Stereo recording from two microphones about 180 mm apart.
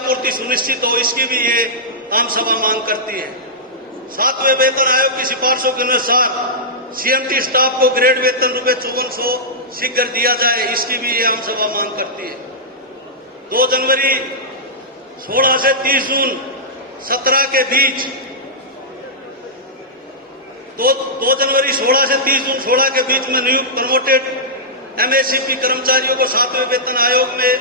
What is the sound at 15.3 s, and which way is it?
A man's voice, 50° right (ahead or behind).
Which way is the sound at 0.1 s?
50° right (ahead or behind).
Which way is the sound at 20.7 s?
55° right (ahead or behind).